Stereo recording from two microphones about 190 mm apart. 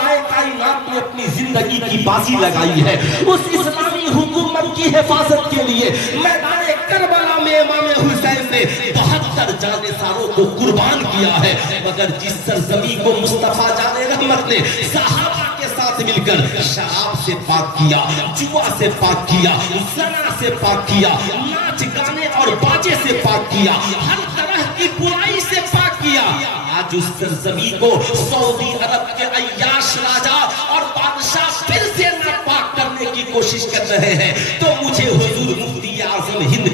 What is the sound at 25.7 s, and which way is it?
Music, 60° right (ahead or behind).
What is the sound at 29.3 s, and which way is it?
Speech, 60° right (ahead or behind).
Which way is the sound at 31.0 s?
60° right (ahead or behind).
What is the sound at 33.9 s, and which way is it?
A man's voice, 60° right (ahead or behind).